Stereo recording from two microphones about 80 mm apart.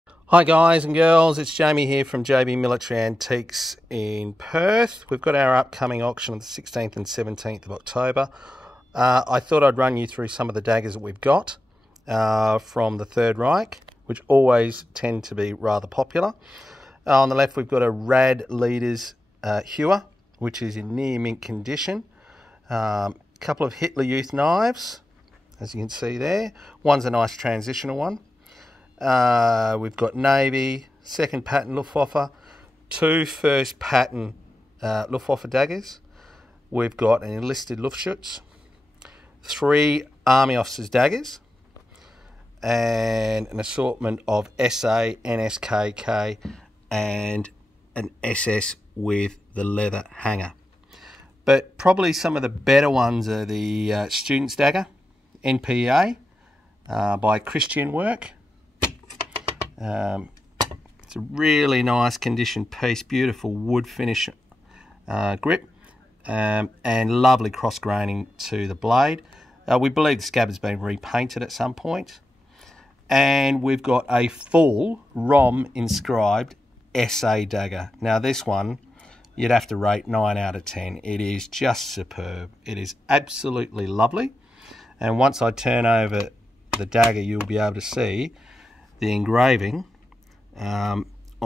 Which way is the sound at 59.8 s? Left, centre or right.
Centre.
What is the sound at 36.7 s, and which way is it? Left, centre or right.
Speech, centre.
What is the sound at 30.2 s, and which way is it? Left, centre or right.
Speech, centre.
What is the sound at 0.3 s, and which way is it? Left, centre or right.
Speech, centre.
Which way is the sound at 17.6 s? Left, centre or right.
Right.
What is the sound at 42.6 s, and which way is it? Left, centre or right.
Speech, centre.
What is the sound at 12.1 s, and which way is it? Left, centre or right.
Speech, centre.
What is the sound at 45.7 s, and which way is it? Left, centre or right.
Speech, centre.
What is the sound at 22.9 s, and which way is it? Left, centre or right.
Speech, centre.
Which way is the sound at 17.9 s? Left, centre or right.
Centre.